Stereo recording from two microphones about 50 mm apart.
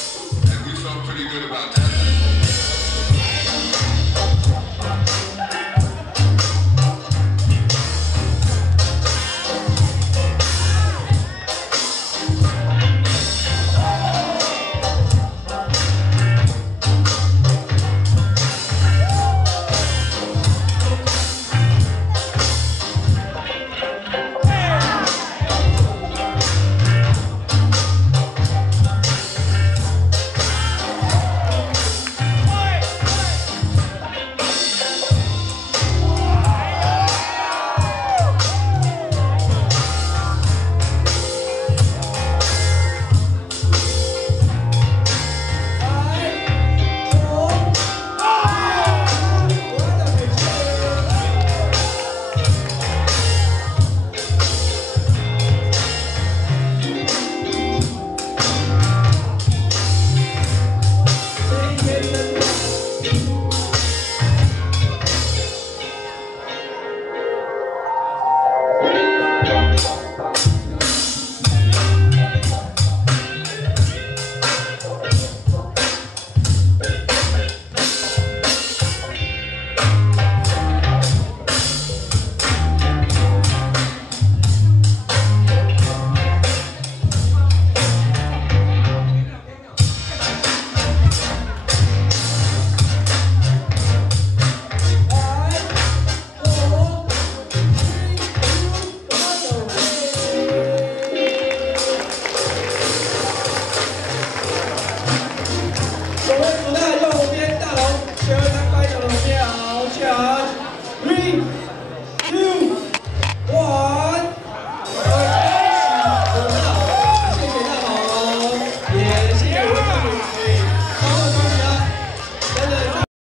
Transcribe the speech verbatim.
And we felt pretty good about that.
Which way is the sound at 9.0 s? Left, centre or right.
Right.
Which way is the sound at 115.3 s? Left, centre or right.
Right.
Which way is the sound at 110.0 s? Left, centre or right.
Centre.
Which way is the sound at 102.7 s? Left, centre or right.
Right.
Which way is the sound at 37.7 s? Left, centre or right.
Right.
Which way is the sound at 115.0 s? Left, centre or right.
Right.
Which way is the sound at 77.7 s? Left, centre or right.
Right.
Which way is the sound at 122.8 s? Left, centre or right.
Right.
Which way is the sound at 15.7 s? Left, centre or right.
Right.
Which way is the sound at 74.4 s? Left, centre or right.
Right.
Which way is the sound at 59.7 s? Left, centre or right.
Right.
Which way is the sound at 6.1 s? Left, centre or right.
Right.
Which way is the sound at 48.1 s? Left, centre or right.
Right.